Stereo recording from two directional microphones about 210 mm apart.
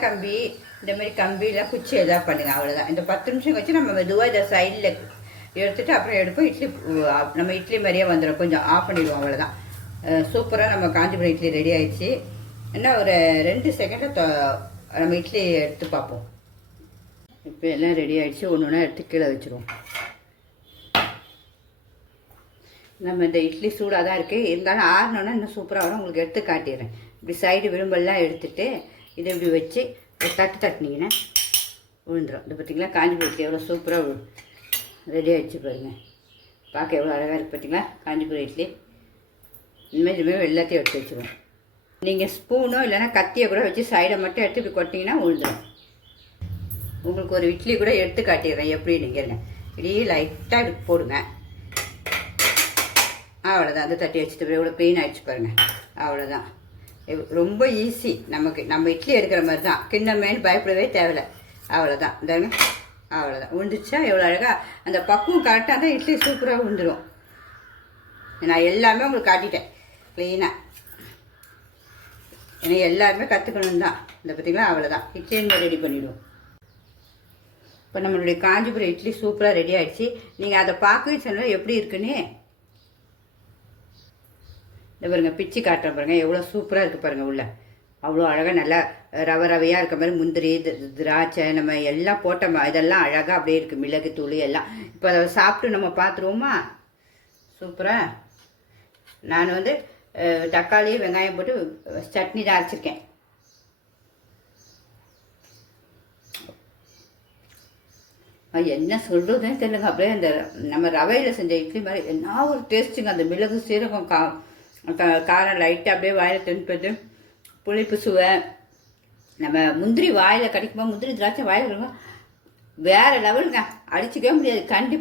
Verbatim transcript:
கம்பி இந்த மாதிரி கம்பியில் குச்சி எதாவது பண்ணுங்கள், அவ்வளோதான். இந்த பத்து நிமிஷம் வச்சு நம்ம மெதுவாக இதை சைடில் எடுத்துகிட்டு அப்புறம் எடுப்போம். இட்லி நம்ம இட்லி மாதிரியே வந்துடும், கொஞ்சம் ஆஃப் பண்ணிடுவோம், அவ்வளோதான். சூப்பராக நம்ம காஞ்சிபுரம் இட்லி ரெடி ஆகிடுச்சு. என்ன ஒரு ரெண்டு செகண்டில் நம்ம இட்லி எடுத்து பார்ப்போம். இப்போ எல்லாம் ரெடி ஆகிடுச்சு. ஒன்று ஒன்றா எடுத்து கீழே வச்சுருவோம். நம்ம இந்த இட்லி சூடாக தான் இருக்குது, இருந்தாலும் ஆறினோன்னா இன்னும் சூப்பராக வரும். உங்களுக்கு எடுத்து காட்டிடுறேன். இப்படி சைடு விரும்பெல்லாம் எடுத்துகிட்டு இதை இப்படி வச்சு தட்டு தட்டினீங்கன்னா விழுந்துடும். இது பார்த்திங்களா காஞ்சிபுரம் இட்லி எவ்வளோ சூப்பராக ரெடி ஆகிடுச்சு பாருங்கள். பார்க்க எவ்வளோ அழகாக இருக்குது பார்த்திங்களா காஞ்சிபுரம் இட்லி. இனிமேல் இதுமாதிரி எல்லாத்தையும் எடுத்து வச்சுருவோம். நீங்கள் ஸ்பூனோ இல்லைனா கத்தியை கூட வச்சு சைடை மட்டும் எடுத்து இப்படி கொட்டிங்கன்னா விழுந்துடும். உங்களுக்கு ஒரு இட்லி கூட எடுத்து காட்டிடுறேன் எப்படி நீங்கள் இப்படி லைட்டாக இப்படி போடுங்க, அவ்வளோதான். அந்த தட்டி வச்சுட்டு எவ்வளோ க்ளீன் ஆகிடுச்சு பாருங்கள், அவ்வளோதான். ரொம்ப ஈஸி. நமக்கு நம்ம இட்லி எடுக்கிற மாதிரி தான், கிண்ணமேன்னு பயப்படவே தேவையில்லை, அவ்வளோதான். இதாங்க அவ்வளோதான். உண்டுச்சா எவ்வளோ அழகாக அந்த பக்குவம் கரெக்டாக தான் இட்லி சூப்பராக உந்துடும். நான் எல்லாமே உங்களுக்கு காட்டிட்டேன் க்ளீனாக. ஏன்னா எல்லாருமே கற்றுக்கணும் தான். இந்த பார்த்திங்களா அவ்வளோதான். இட்லியை ரெடி பண்ணிவிடுவோம். இப்போ நம்மளுடைய காஞ்சிபுரம் இட்லி சூப்பராக ரெடி ஆகிடுச்சு. நீங்கள் அதை பார்க்கவே சொன்னால் எப்படி இருக்குன்னு இந்த பாருங்கள் பிச்சு காட்டுறேன் பாருங்கள், எவ்வளோ சூப்பராக இருக்குது பாருங்கள். உள்ள அவ்வளோ அழகாக நல்லா ரவ ரவையாக இருக்க மாதிரி முந்திரி திராட்சை நம்ம எல்லாம் போட்ட இதெல்லாம் அழகாக அப்படியே இருக்குது, மிளகு தூள் எல்லாம். இப்போ அதை சாப்பிட்டு நம்ம பார்த்துருவோமா? சூப்பராக. நான் வந்து தக்காளி வெங்காயம் போட்டு சட்னி தான் அரைச்சிருக்கேன். என்ன சொல்கிறதுன்னு தெரியலங்க. அப்படியே அந்த நம்ம ரவையில் செஞ்ச இட்லி மாதிரி என்ன ஒரு டேஸ்ட்டுங்க. அந்த மிளகு சீரகம் கா காரம் லைட்டாக அப்படியே வாயில் தின்பது, புளிப்பு சுவை. நம்ம முந்திரி வாயில் கடிக்கும்போது முந்திரி திராட்சை வாயில் கிடைக்கும் வேறு லெவலுங்க, அடிச்சிக்கவே முடியாது கண்டிப்பாக.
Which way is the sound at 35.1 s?
40° left (ahead or behind).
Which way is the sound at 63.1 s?
50° left (ahead or behind).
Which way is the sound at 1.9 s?
45° left (ahead or behind).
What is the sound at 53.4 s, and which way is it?
A woman's voice, 55° left (ahead or behind).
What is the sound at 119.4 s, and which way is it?
A woman's voice, 40° left (ahead or behind).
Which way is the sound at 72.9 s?
55° left (ahead or behind).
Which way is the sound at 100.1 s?
50° left (ahead or behind).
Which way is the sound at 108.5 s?
40° left (ahead or behind).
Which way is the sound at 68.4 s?
50° left (ahead or behind).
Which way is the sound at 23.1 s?
45° left (ahead or behind).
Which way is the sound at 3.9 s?
40° left (ahead or behind).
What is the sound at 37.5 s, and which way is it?
Speech, 35° left (ahead or behind).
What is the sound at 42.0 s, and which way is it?
A woman's voice, 35° left (ahead or behind).